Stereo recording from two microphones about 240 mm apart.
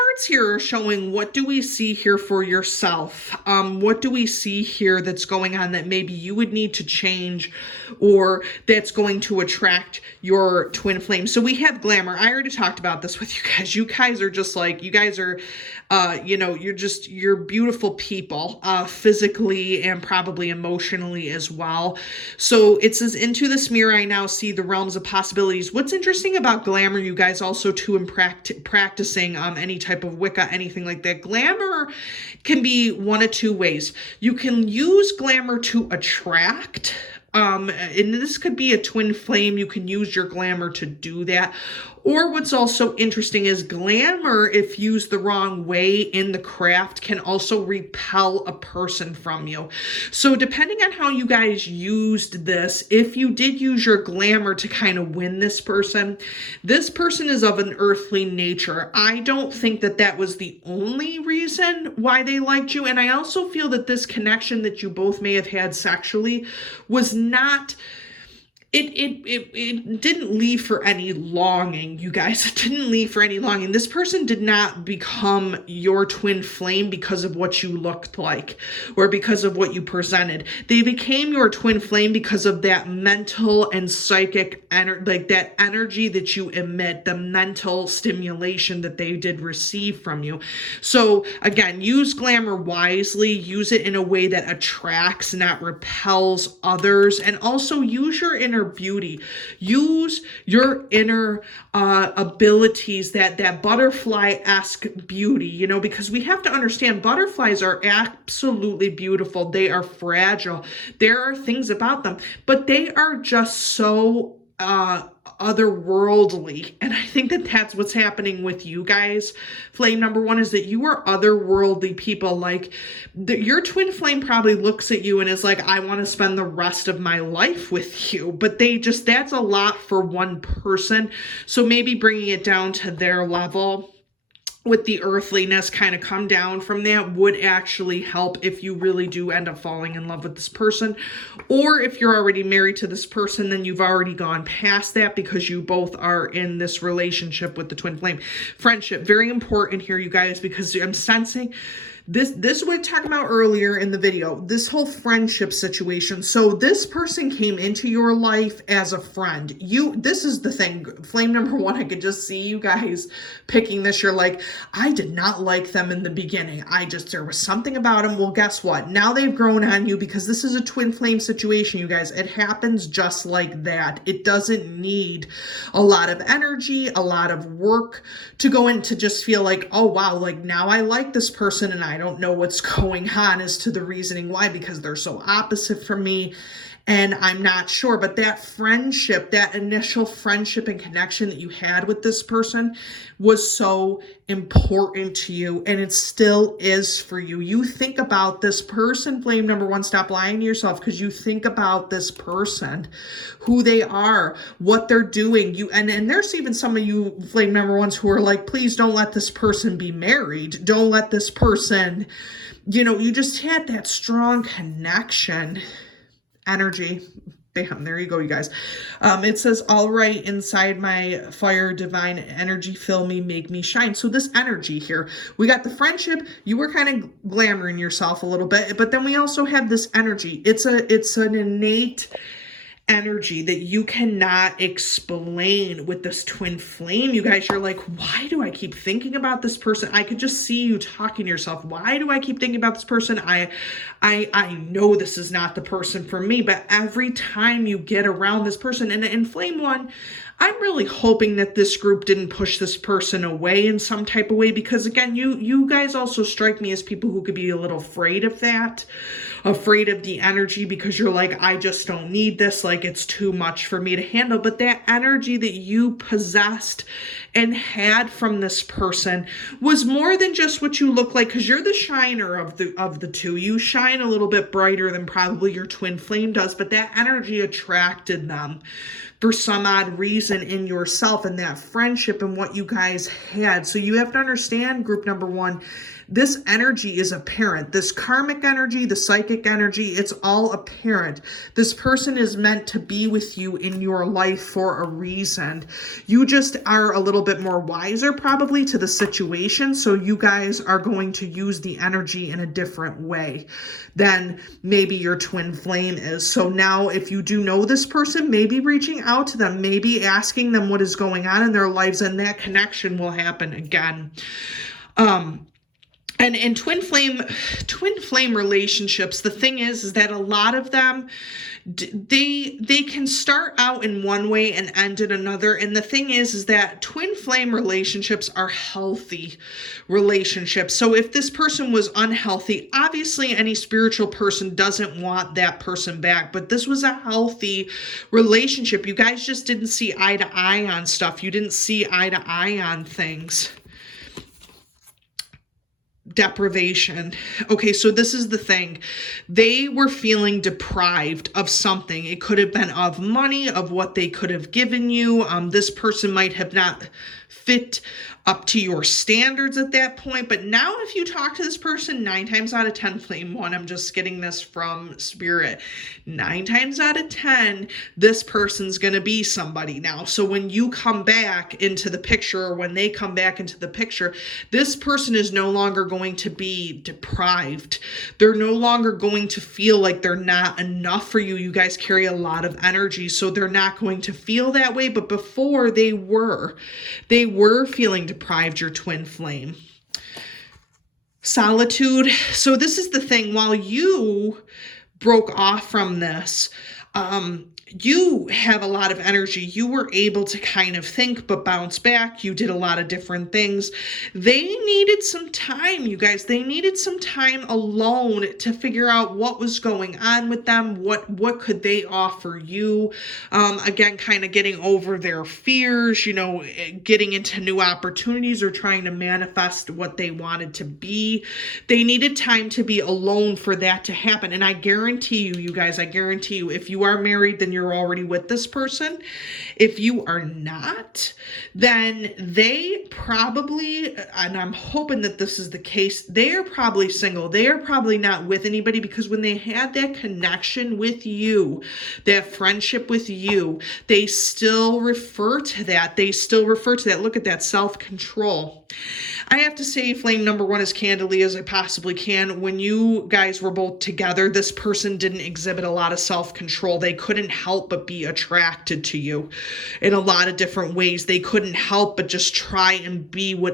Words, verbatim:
cards here are showing, what do we see here for yourself? Um, what do we see here that's going on that maybe you would need to change, or that's going to attract your twin flame? So we have glamour. I already talked about this with you guys. You guys are just like, you guys are, uh, you know, you're just, you're beautiful people, uh, physically and probably emotionally as well. So it says, into this mirror, I now see the realms of possibilities. What's interesting about glamour, you guys, also too, in pract practicing um, any type of Wicca, anything like that, glamour can be one of two ways. You can use glamour to attract, um, and this could be a twin flame. You can use your glamour to do that. Or what's also interesting is glamour, if used the wrong way in the craft, can also repel a person from you. So depending on how you guys used this, if you did use your glamour to kind of win this person, this person is of an earthly nature. I don't think that that was the only reason why they liked you. And I also feel that this connection that you both may have had sexually was not... It, it, it, it didn't leave for any longing, you guys. It didn't leave for any longing. This person did not become your twin flame because of what you looked like or because of what you presented. They became your twin flame because of that mental and psychic energy, like that energy that you emit, the mental stimulation that they did receive from you. So again, use glamour wisely. Use it in a way that attracts, not repels others. And also use your inner beauty. Use your inner uh, abilities, that, that butterfly-esque beauty, you know, because we have to understand butterflies are absolutely beautiful. They are fragile. There are things about them, but they are just so uh, otherworldly. And I think that that's what's happening with you guys. Flame number one is that you are otherworldly people. Like the, your twin flame probably looks at you and is like, I want to spend the rest of my life with you. But they just, that's a lot for one person. So maybe bringing it down to their level with the earthliness, kind of come down from that, would actually help if you really do end up falling in love with this person. Or if you're already married to this person, then you've already gone past that because you both are in this relationship with the twin flame. Friendship, very important here, you guys, because I'm sensing This, this is what I talked about earlier in the video, this whole friendship situation. So this person came into your life as a friend. You, this is the thing, flame number one, I could just see you guys picking this. You're like, I did not like them in the beginning. I just, there was something about them. Well, guess what? Now they've grown on you because this is a twin flame situation, you guys. It happens just like that. It doesn't need a lot of energy, a lot of work to go in to just feel like, oh, wow, like now I like this person and I don't know what's going on as to the reasoning why, because they're so opposite from me and I'm not sure. But that friendship, that initial friendship and connection that you had with this person was so important to you, and it still is for you. You think about this person, flame number one, stop lying to yourself, because you think about this person, who they are, what they're doing. You and, and there's even some of you flame number ones who are like, please don't let this person be married. Don't let this person, you know, you just had that strong connection energy. Bam, there you go, you guys. Um, it says, all right, inside my fire, divine energy, fill me, make me shine. So this energy here, we got the friendship. You were kind of glamoring yourself a little bit, but then we also have this energy. It's a, it's an innate energy that you cannot explain with this twin flame. You guys, you're like, why do I keep thinking about this person? I could just see you talking to yourself. Why do I keep thinking about this person? I, I, I know this is not the person for me, but every time you get around this person, and in flame one, I'm really hoping that this group didn't push this person away in some type of way, because again, you, you guys also strike me as people who could be a little afraid of that, afraid of the energy, because you're like, I just don't need this. Like, it's too much for me to handle. But that energy that you possessed and had from this person was more than just what you look like, because you're the shiner of the, of the two. You shine a little bit brighter than probably your twin flame does, but that energy attracted them for some odd reason in yourself and that friendship and what you guys had. So you have to understand, group number one, this energy is apparent. This karmic energy, the psychic energy, it's all apparent. This person is meant to be with you in your life for a reason. You just are a little bit more wiser probably to the situation. So you guys are going to use the energy in a different way than maybe your twin flame is. So now if you do know this person, maybe reaching out to them, maybe asking them what is going on in their lives, and that connection will happen again. Um, And in twin flame, twin flame relationships, the thing is, is that a lot of them, they, they can start out in one way and end in another. And the thing is, is that twin flame relationships are healthy relationships. So if this person was unhealthy, obviously any spiritual person doesn't want that person back, but this was a healthy relationship. You guys just didn't see eye to eye on stuff. You didn't see eye to eye on things. Deprivation. Okay, so this is the thing. They were feeling deprived of something. It could have been of money, of what they could have given you. Um, this person might have not fit up to your standards at that point. But now if you talk to this person, nine times out of ten, flame one, I'm just getting this from spirit, nine times out of ten, this person's going to be somebody now. So when you come back into the picture, or when they come back into the picture, this person is no longer going to be deprived. They're no longer going to feel like they're not enough for you. You guys carry a lot of energy, so they're not going to feel that way. But before they were, they were feeling deprived, your twin flame. Solitude. So this is the thing. While you broke off from this, um, you have a lot of energy. You were able to kind of think, but bounce back. You did a lot of different things. They needed some time, you guys. They needed some time alone to figure out what was going on with them. What, what could they offer you? Um, again, kind of getting over their fears, you know, getting into new opportunities or trying to manifest what they wanted to be. They needed time to be alone for that to happen. And I guarantee you, you guys, I guarantee you, if you are married, then you're already with this person. If you are not, then they probably, and I'm hoping that this is the case, they are probably single. They are probably not with anybody, because when they had that connection with you, that friendship with you, they still refer to that. They still refer to that. Look at that self-control. I have to say, flame number one, as candidly as I possibly can, when you guys were both together, this person didn't exhibit a lot of self-control. They couldn't help but be attracted to you in a lot of different ways. They couldn't help but just try and be what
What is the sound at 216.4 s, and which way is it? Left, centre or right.
Speech, centre.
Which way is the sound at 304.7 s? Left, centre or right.
Centre.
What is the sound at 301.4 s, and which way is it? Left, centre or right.
Speech, centre.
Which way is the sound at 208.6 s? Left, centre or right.
Centre.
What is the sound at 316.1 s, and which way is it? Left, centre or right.
Speech, centre.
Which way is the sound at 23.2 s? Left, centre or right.
Centre.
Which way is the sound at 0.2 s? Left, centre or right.
Centre.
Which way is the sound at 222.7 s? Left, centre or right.
Left.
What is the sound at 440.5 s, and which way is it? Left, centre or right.
Speech, centre.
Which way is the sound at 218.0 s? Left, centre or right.
Centre.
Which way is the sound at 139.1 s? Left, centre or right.
Centre.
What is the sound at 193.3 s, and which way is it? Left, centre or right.
Speech, left.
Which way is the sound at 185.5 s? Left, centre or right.
Centre.